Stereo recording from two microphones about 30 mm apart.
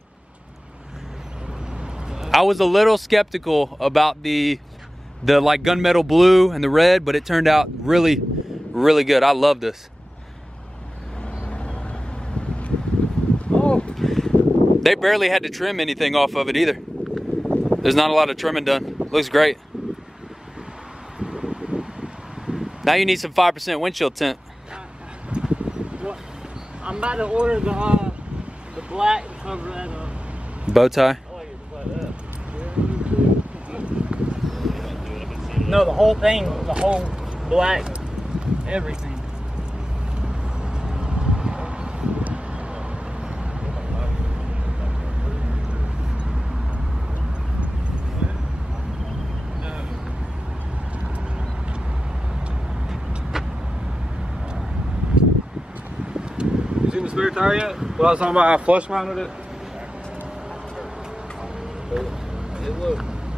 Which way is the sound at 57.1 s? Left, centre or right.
Centre.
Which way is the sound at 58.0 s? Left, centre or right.
Right.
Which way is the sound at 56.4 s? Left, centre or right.
Right.